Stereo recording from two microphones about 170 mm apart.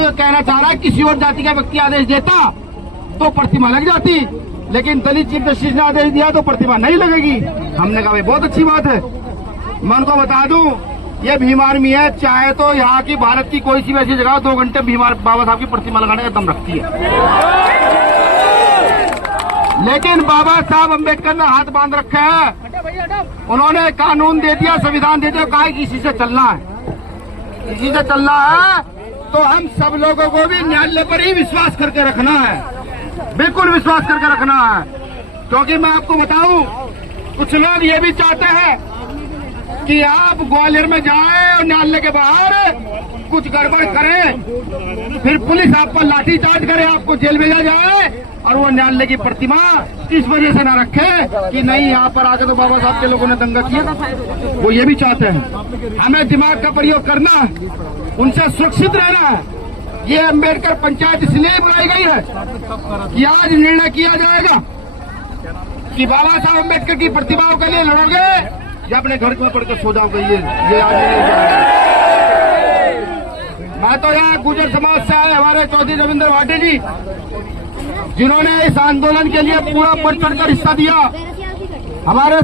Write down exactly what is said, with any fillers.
कहना चाह रहा है किसी और जाति का व्यक्ति आदेश देता तो प्रतिमा लग जाती, लेकिन दलित चीफ जस्टिस ने आदेश दिया तो प्रतिमा नहीं लगेगी। हमने कहा भाई बहुत अच्छी बात है। मैं उनको बता दूं ये भीम आर्मी है, चाहे तो यहाँ की भारत की कोई सी वैसी जगह दो घंटे भीम बाबा साहब की प्रतिमा लगाने का दम रखती है, लेकिन बाबा साहब अम्बेडकर ने हाथ बांध रखे हैं। उन्होंने कानून दे दिया, संविधान दे दिया, कहा कि इसी से चलना है, इसी से चलना है। तो हम सब लोगों को भी न्यायालय पर ही विश्वास करके रखना है, बिल्कुल विश्वास करके रखना है। क्योंकि मैं आपको बताऊं कुछ लोग ये भी चाहते हैं कि आप ग्वालियर में जाएं और न्यायालय के बाहर कुछ गड़बड़ करें, फिर पुलिस आप पर लाठीचार्ज करे, आपको जेल भेजा जाए और वो न्यायालय की प्रतिमा इस वजह से न रखे कि नहीं यहाँ पर आके तो बाबा साहब के लोगों ने दंगा किया। वो ये भी चाहते हैं। हमें दिमाग का प्रयोग करना है, उनसे सुरक्षित रहना है। ये अम्बेडकर पंचायत इसलिए बुलाई गई है कि आज निर्णय किया जाएगा कि बाबा साहब अम्बेडकर की प्रतिमाओं के लिए लड़ोगे या अपने घर में पढ़ के सो जाओगे। ये ये आज मैं तो यहाँ गुर्जर समाज से आए हमारे चौधरी रविंद्र भाटी जी, जिन्होंने इस आंदोलन के लिए पूरा बढ़ चढ़ कर हिस्सा दिया। हमारे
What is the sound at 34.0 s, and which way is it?
A man's voice, centre (ahead or behind).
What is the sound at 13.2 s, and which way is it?
A man's voice, 35° right (ahead or behind).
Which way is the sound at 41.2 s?
55° right (ahead or behind).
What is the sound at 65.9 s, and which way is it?
A man's voice, 55° right (ahead or behind).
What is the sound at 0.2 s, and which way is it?
A man's voice, 45° right (ahead or behind).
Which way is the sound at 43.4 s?
55° right (ahead or behind).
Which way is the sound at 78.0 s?
45° right (ahead or behind).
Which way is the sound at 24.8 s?
55° right (ahead or behind).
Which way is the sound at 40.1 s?
55° right (ahead or behind).